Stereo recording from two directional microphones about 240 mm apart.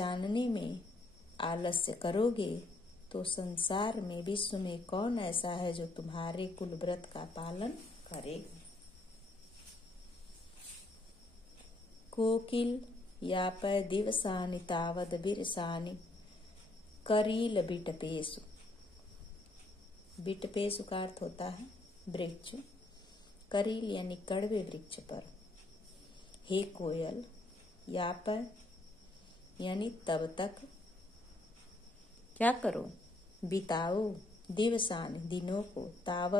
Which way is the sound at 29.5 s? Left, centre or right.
Centre.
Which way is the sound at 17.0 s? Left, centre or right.
Left.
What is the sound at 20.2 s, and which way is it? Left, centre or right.
A woman's voice, left.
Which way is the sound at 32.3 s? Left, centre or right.
Centre.